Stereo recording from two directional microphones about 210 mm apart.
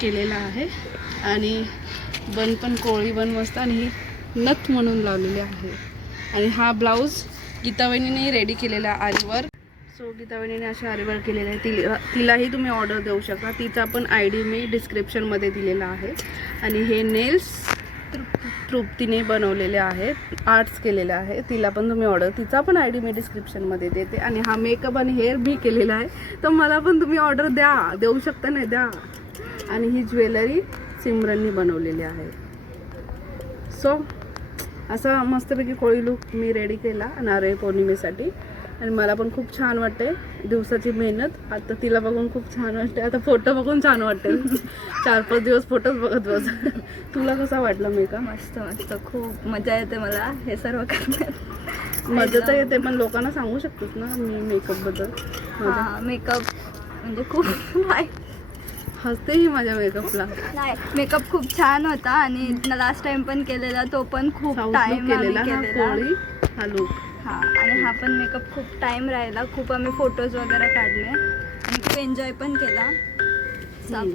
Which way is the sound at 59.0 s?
20° right (ahead or behind).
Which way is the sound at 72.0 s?
5° left (ahead or behind).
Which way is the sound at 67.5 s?
10° left (ahead or behind).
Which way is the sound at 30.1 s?
15° right (ahead or behind).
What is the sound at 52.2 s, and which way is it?
Speech, 15° right (ahead or behind).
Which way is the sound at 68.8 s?
5° right (ahead or behind).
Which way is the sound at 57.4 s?
10° right (ahead or behind).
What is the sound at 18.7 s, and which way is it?
A woman's voice, 15° right (ahead or behind).